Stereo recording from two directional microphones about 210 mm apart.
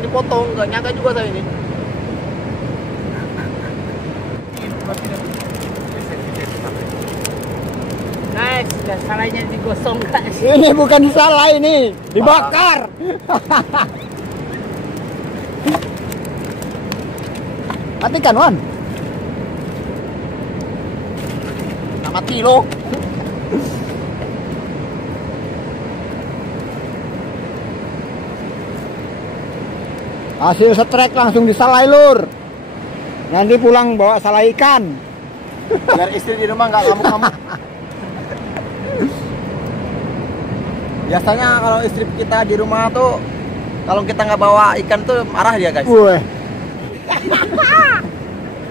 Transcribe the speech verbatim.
dipotong, nggak nyangka juga saya ini. Guys, salahnya digosong guys. Ini bukan salah, ini dibakar. Matikan Wan. Nah, mati lo. Hasil setrek langsung disalai lur. Nanti pulang bawa salai ikan. Biar istri di rumah nggak ngamuk-ngamuk. Biasanya kalau istri kita di rumah tuh kalau kita nggak bawa ikan tuh marah dia guys. Wih.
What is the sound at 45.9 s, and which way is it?
Speech, 20° left (ahead or behind).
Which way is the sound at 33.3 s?
30° left (ahead or behind).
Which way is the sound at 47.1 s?
30° right (ahead or behind).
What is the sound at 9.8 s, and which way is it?
Speech, 5° right (ahead or behind).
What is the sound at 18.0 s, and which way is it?
Speech, 25° left (ahead or behind).